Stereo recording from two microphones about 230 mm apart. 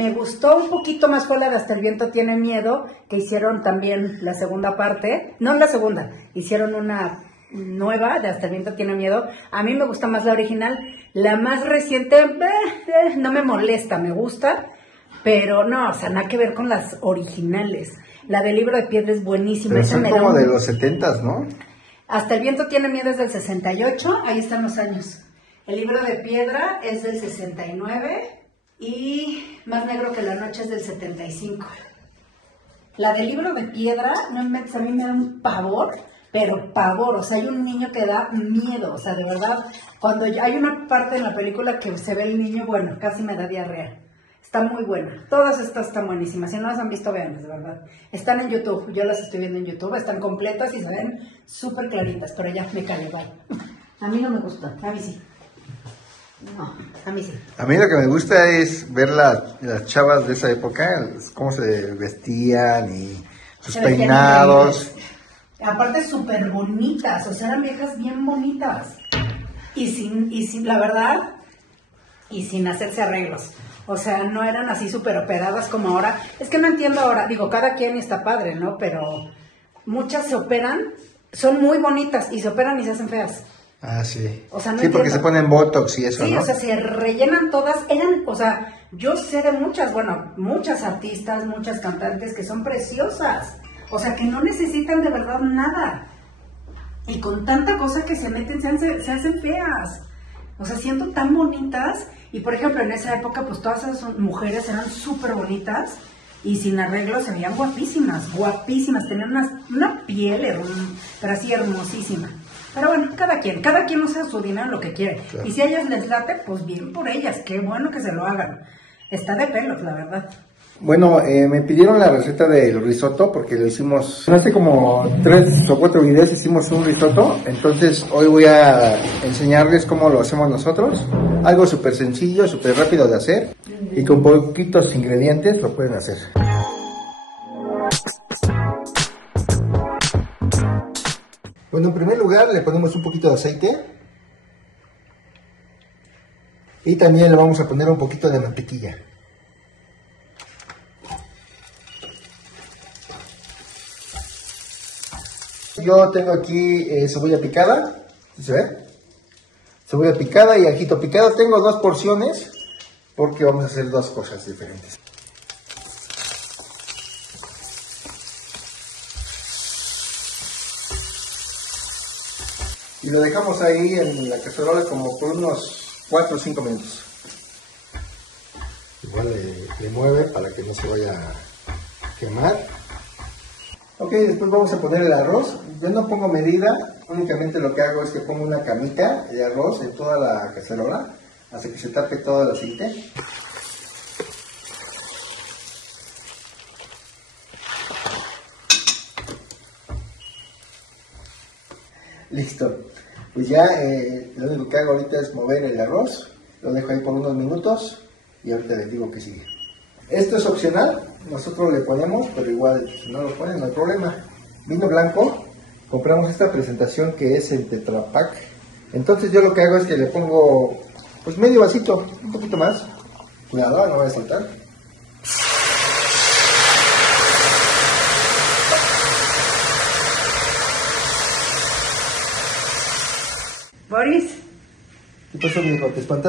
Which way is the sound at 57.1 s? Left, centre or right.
Centre.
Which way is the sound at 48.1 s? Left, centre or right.
Centre.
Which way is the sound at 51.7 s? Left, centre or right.
Left.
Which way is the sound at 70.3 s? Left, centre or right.
Centre.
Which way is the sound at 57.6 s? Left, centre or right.
Centre.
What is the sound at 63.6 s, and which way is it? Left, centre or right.
A man's voice, centre.